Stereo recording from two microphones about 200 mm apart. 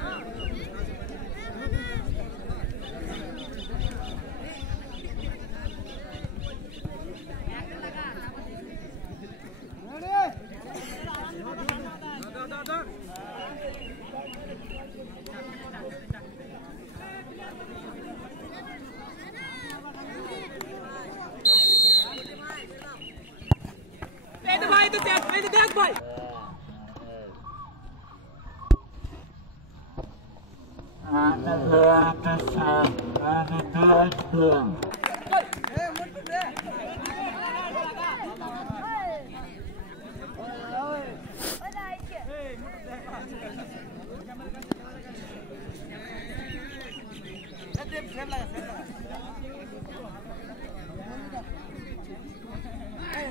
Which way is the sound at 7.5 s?
45° left (ahead or behind).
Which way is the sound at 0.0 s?
60° left (ahead or behind).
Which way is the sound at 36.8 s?
30° left (ahead or behind).